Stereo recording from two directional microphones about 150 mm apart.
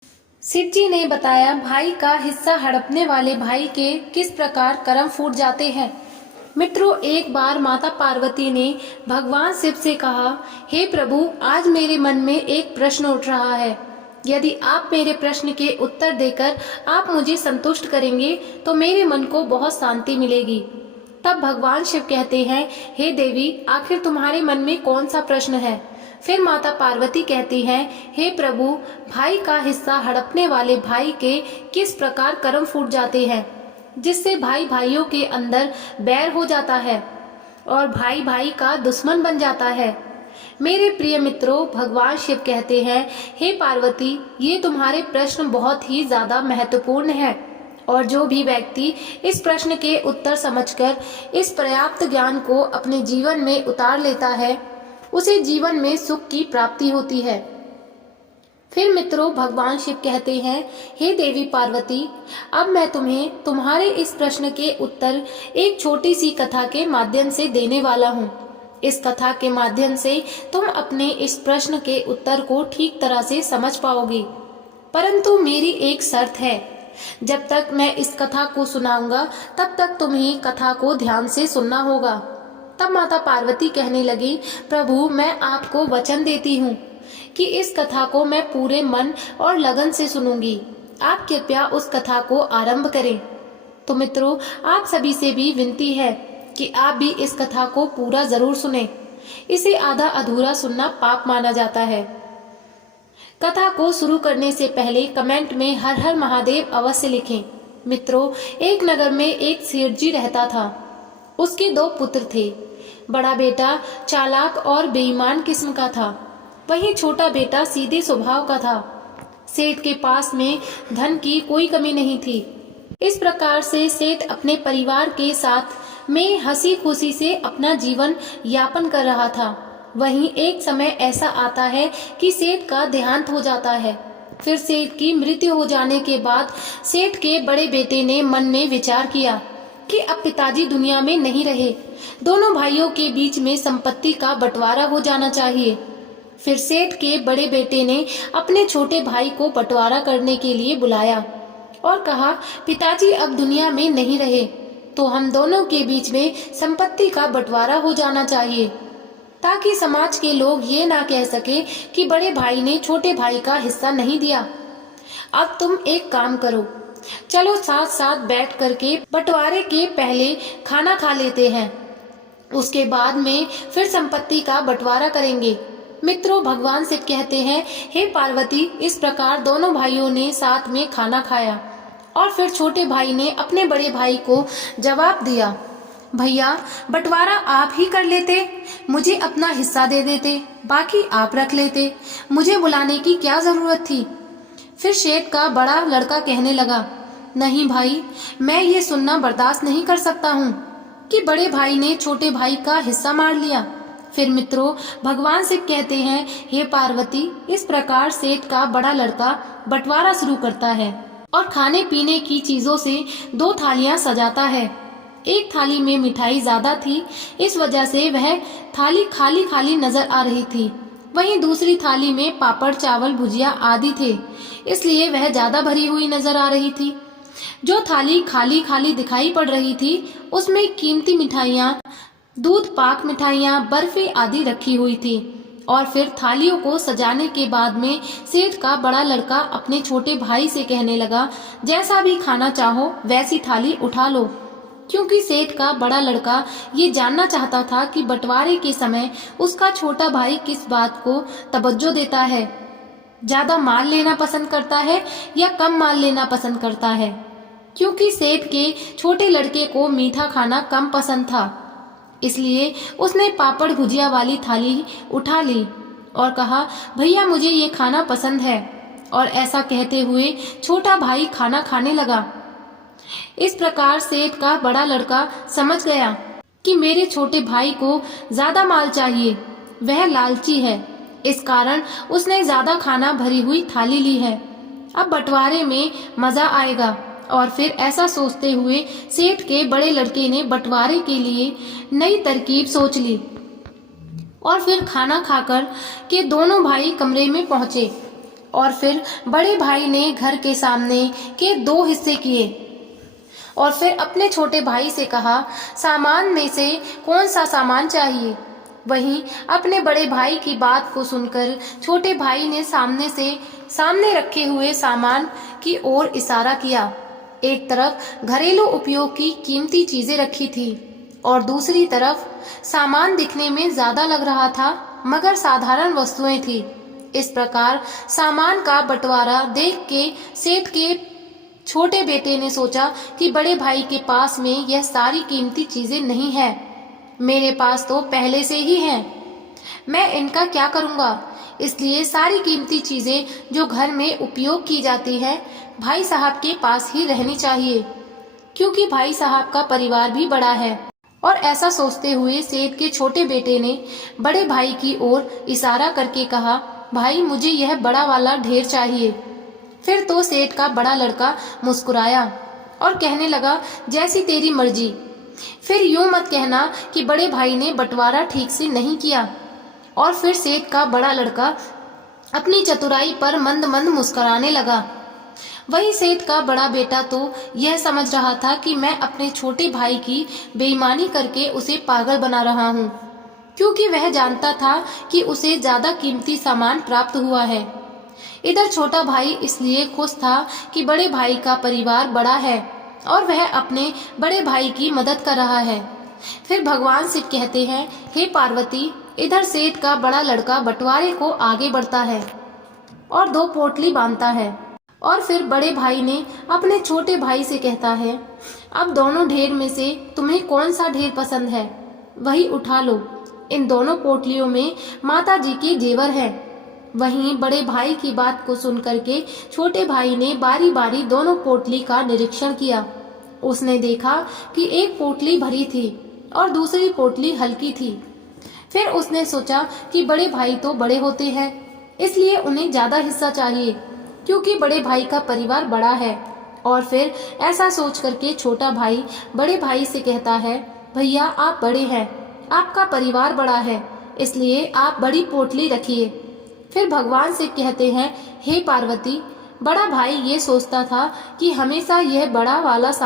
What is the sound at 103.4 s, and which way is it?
A woman's voice, 40° left (ahead or behind).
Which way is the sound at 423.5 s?
30° left (ahead or behind).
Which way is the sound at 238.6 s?
35° left (ahead or behind).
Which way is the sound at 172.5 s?
45° left (ahead or behind).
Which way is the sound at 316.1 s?
15° left (ahead or behind).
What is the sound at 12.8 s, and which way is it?
A woman's voice, 35° left (ahead or behind).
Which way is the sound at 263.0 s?
30° left (ahead or behind).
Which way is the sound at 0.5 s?
20° left (ahead or behind).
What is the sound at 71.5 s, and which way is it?
A woman's voice, 45° left (ahead or behind).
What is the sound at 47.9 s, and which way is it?
A woman's voice, 40° left (ahead or behind).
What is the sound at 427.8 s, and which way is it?
A woman's voice, 25° left (ahead or behind).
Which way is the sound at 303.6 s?
25° left (ahead or behind).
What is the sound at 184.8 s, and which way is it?
A woman's voice, 25° left (ahead or behind).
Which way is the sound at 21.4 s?
40° left (ahead or behind).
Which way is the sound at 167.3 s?
45° left (ahead or behind).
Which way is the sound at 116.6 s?
45° left (ahead or behind).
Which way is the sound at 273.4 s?
35° left (ahead or behind).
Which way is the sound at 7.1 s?
30° left (ahead or behind).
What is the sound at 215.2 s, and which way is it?
A woman's voice, 40° left (ahead or behind).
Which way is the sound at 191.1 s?
20° left (ahead or behind).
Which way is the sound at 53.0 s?
25° left (ahead or behind).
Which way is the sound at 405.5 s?
25° left (ahead or behind).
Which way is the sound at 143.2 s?
40° left (ahead or behind).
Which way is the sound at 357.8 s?
30° left (ahead or behind).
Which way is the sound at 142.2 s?
40° left (ahead or behind).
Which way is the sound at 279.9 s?
35° left (ahead or behind).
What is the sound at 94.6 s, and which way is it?
A woman's voice, 45° left (ahead or behind).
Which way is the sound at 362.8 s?
30° left (ahead or behind).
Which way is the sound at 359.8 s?
25° left (ahead or behind).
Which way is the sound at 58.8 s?
30° left (ahead or behind).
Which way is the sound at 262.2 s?
30° left (ahead or behind).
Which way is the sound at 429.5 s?
25° left (ahead or behind).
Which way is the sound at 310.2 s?
20° left (ahead or behind).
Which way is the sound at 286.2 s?
30° left (ahead or behind).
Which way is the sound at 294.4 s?
30° left (ahead or behind).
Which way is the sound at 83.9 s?
40° left (ahead or behind).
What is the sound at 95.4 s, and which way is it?
A woman's voice, 40° left (ahead or behind).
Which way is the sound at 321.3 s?
20° left (ahead or behind).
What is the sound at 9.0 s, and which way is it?
A woman's voice, 40° left (ahead or behind).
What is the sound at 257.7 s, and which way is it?
A woman's voice, 30° left (ahead or behind).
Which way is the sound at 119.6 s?
45° left (ahead or behind).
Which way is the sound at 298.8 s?
20° left (ahead or behind).